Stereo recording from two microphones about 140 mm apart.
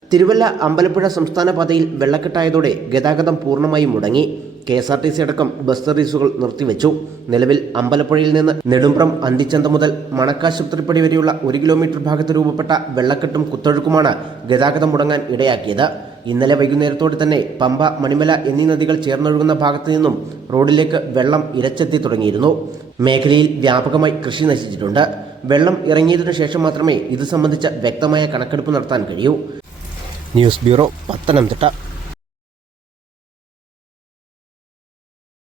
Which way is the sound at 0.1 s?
30° right (ahead or behind).